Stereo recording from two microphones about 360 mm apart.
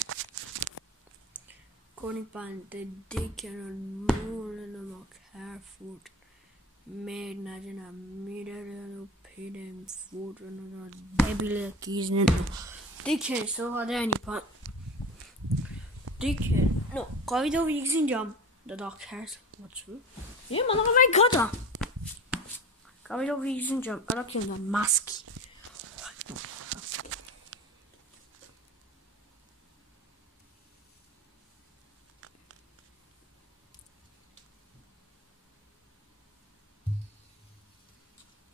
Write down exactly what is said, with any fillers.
Koningparet Dickon on Moulin Hereford made Najana Middle Pidem Food and Debbie Keys Dickon so had any part Dickon no quite a weeks in jump the dog has what's true yeah man my god quite a weeks in jump I don't the mask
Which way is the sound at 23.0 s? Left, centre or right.
Centre.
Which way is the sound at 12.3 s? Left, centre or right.
Centre.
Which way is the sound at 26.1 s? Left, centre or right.
Right.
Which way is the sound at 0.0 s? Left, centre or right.
Right.